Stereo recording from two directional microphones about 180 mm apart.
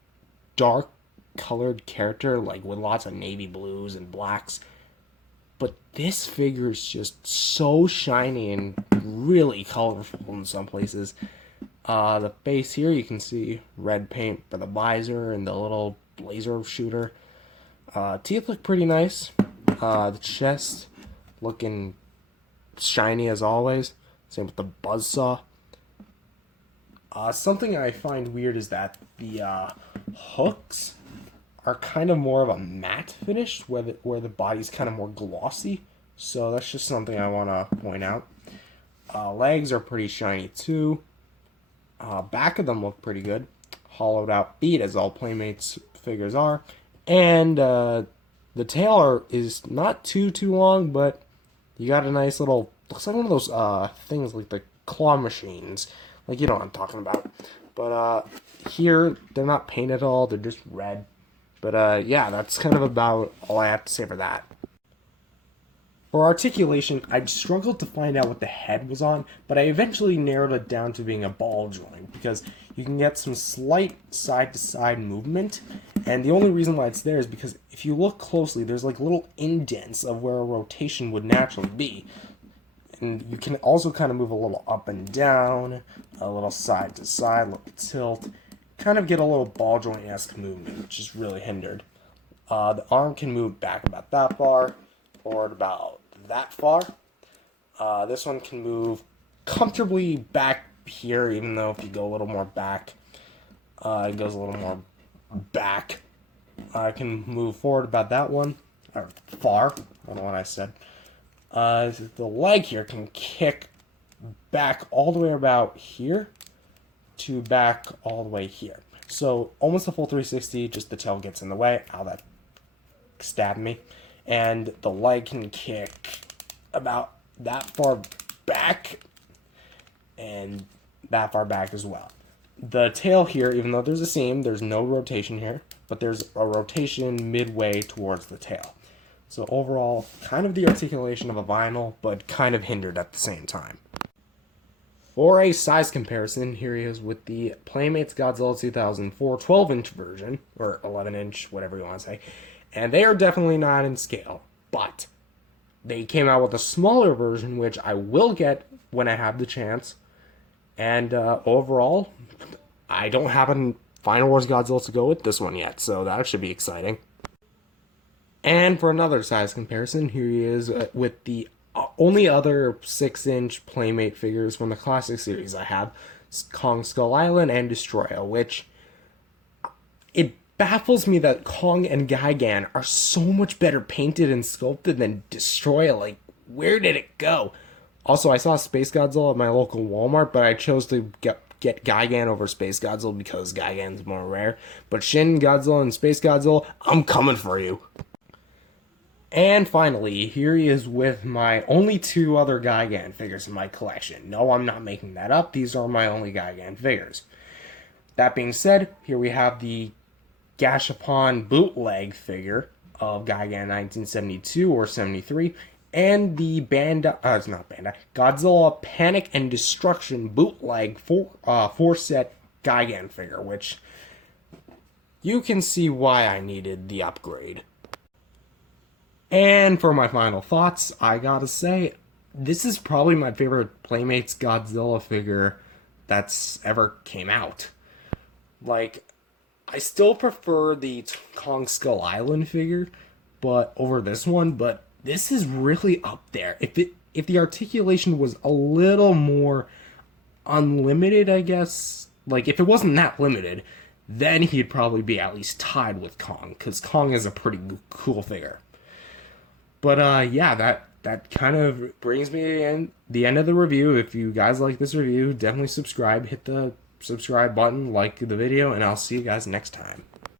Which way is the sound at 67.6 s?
55° left (ahead or behind).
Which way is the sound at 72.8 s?
40° left (ahead or behind).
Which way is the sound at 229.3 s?
35° left (ahead or behind).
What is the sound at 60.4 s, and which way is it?
Speech, 10° left (ahead or behind).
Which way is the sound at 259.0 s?
45° left (ahead or behind).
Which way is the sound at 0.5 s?
35° left (ahead or behind).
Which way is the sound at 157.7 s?
50° left (ahead or behind).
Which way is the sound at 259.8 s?
50° left (ahead or behind).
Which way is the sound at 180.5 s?
45° left (ahead or behind).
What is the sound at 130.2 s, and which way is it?
Speech, 35° left (ahead or behind).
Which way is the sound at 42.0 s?
40° left (ahead or behind).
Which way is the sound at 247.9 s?
50° left (ahead or behind).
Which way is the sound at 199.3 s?
35° left (ahead or behind).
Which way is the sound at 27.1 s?
40° left (ahead or behind).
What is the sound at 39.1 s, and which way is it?
Speech, 40° left (ahead or behind).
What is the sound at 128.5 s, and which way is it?
Speech, 35° left (ahead or behind).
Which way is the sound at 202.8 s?
45° left (ahead or behind).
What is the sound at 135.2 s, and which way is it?
Speech, 35° left (ahead or behind).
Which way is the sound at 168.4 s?
35° left (ahead or behind).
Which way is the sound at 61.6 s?
30° left (ahead or behind).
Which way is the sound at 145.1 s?
35° left (ahead or behind).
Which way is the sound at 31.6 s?
35° left (ahead or behind).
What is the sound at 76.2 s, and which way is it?
Speech, 40° left (ahead or behind).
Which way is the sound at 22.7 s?
25° left (ahead or behind).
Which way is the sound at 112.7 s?
35° left (ahead or behind).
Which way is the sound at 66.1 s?
30° left (ahead or behind).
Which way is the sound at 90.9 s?
40° left (ahead or behind).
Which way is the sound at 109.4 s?
45° left (ahead or behind).